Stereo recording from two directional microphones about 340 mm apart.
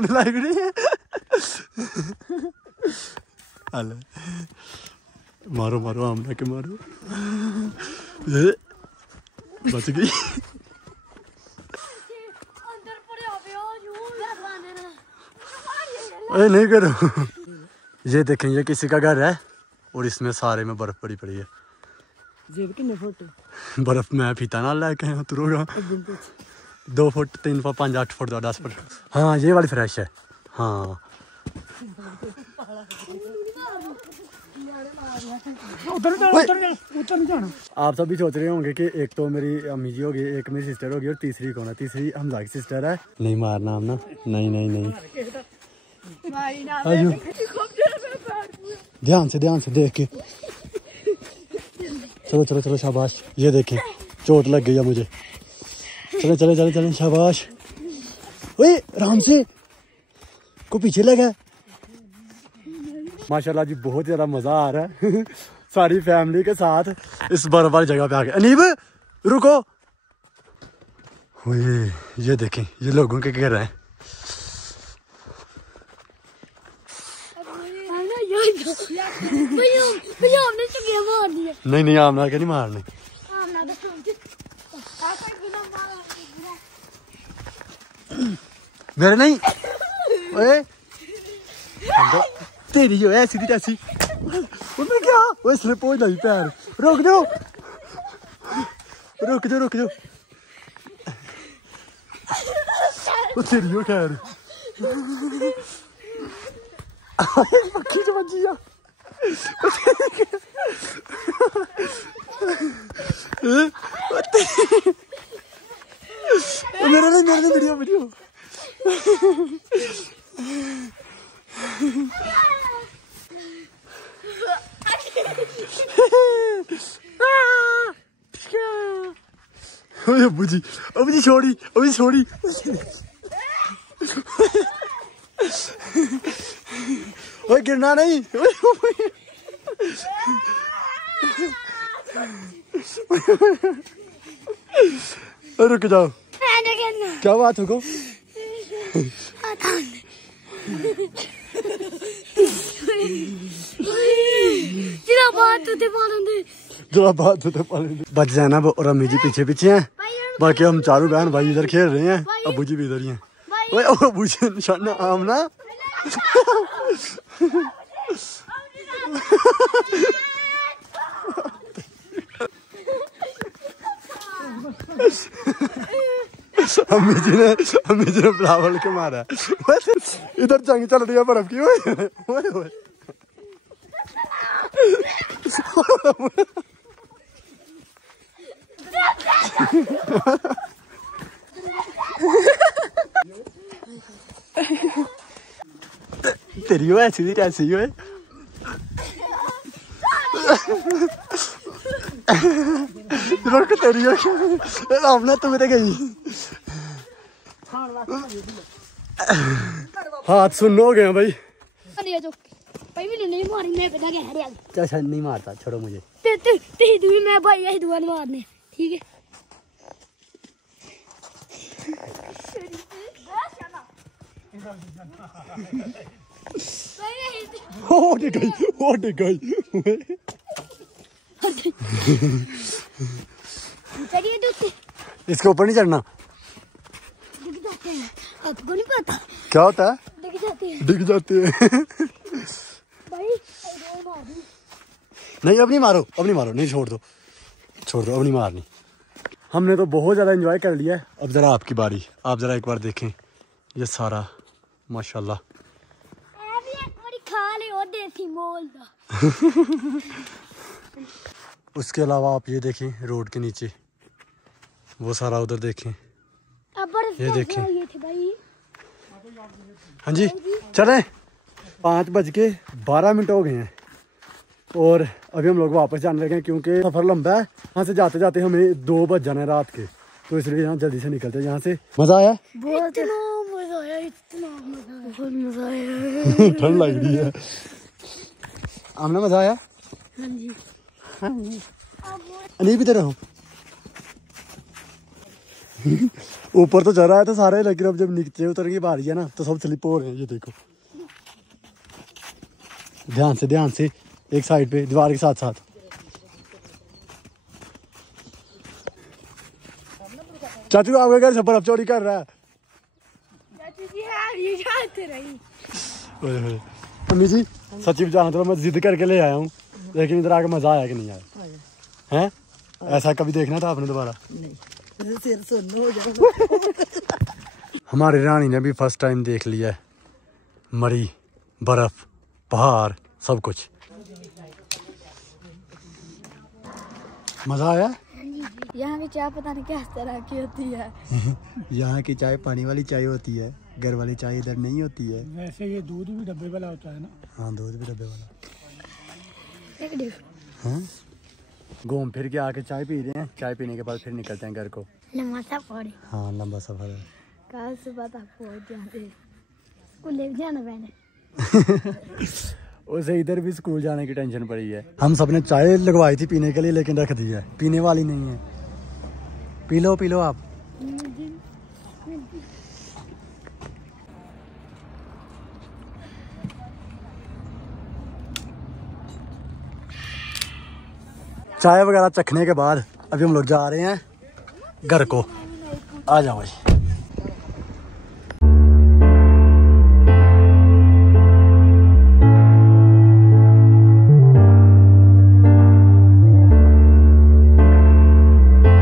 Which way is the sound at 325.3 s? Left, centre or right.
Left.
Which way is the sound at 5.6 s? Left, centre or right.
Centre.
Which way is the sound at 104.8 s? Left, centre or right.
Centre.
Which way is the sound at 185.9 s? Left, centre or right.
Centre.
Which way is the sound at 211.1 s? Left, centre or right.
Centre.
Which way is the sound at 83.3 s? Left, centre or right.
Right.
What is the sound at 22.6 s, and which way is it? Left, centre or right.
Speech, left.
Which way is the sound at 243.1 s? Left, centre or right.
Centre.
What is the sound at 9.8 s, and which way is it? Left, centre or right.
Speech, centre.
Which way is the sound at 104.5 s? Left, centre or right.
Centre.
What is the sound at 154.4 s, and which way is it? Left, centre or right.
A man's voice, centre.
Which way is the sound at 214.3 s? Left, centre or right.
Centre.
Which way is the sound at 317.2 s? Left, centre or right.
Left.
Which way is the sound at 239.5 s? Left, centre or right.
Centre.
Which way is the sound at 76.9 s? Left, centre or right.
Centre.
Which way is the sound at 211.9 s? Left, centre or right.
Centre.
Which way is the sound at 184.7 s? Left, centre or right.
Centre.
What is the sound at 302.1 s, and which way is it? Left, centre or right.
Walk, centre.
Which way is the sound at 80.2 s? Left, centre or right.
Centre.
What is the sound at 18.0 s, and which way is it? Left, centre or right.
Speech, centre.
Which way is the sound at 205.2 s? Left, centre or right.
Centre.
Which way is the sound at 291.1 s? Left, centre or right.
Centre.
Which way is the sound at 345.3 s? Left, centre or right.
Right.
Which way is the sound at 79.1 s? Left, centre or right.
Centre.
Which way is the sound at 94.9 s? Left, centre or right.
Centre.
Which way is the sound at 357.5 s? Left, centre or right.
Centre.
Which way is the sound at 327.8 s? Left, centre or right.
Centre.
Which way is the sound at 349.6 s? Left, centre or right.
Centre.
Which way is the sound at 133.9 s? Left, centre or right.
Centre.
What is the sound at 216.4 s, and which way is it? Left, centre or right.
Speech, centre.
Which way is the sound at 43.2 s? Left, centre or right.
Centre.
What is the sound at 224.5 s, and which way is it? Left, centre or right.
Speech, centre.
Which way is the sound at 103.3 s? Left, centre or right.
Centre.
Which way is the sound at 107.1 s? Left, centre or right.
Centre.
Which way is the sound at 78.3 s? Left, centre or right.
Centre.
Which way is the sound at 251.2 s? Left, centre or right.
Right.